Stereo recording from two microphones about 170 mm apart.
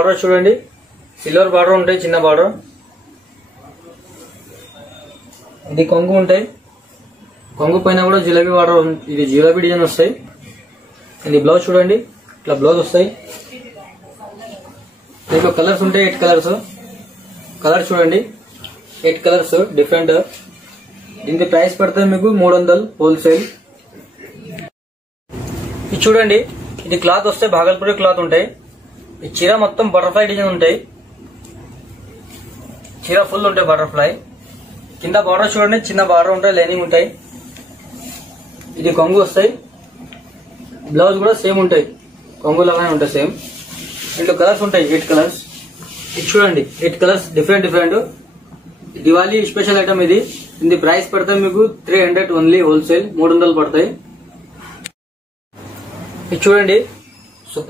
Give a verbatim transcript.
Border చూడండి, silver border ఉంటాయి, చిన్న బార్డర్. ఇది కొంగు ఉంటాయి, కొంగు పైన కూడా జిలేబీ బార్డర్, ఇది జిలేబీ డిజైన్ వస్తాయి. ఇది బ్లౌజ్ చూడండి, ఇట్లా బ్లౌజ్ వస్తాయి. దీంట్లో కలర్స్ ఉంటాయి, ఎయిట్ కలర్స్. కలర్ చూడండి, ఎయిట్ కలర్స్ డిఫరెంట్. దీనికి ప్రైస్ పడుతుంది మీకు మూడు వందలు హోల్సేల్. ఇది చూడండి, ఇది క్లాత్ వస్తే భాగల్పూర్ క్లాత్ ఉంటాయి. ఈ చీర మొత్తం బటర్ఫ్లై డిజైన్ ఉంటాయి, చీర ఫుల్ ఉంటాయి బటర్ఫ్లై. కింద బార్డర్ చూడండి, చిన్న బార్డర్ ఉంటాయి, లైనింగ్ ఉంటాయి. ఇది కొంగు వస్తాయి, బ్లౌజ్ కూడా సేమ్ ఉంటాయి, కొంగు లాగానే ఉంటాయి సేమ్. ఇంట్లో కలర్స్ ఉంటాయి, ఎయిట్ కలర్స్. ఇది చూడండి, eight colours different different. Diwali special item ఇది. ఇది ప్రైస్ పడతాయి మీకు త్రీ హండ్రెడ్ ఓన్లీ హోల్సేల్, మూడు వందలు పడతాయి. ఇది చూడండి,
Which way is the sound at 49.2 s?
15° right (ahead or behind).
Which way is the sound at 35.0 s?
15° right (ahead or behind).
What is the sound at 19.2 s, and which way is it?
Speech, 30° right (ahead or behind).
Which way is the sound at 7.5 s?
25° right (ahead or behind).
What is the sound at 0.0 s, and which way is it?
Speech, 10° right (ahead or behind).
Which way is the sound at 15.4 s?
25° right (ahead or behind).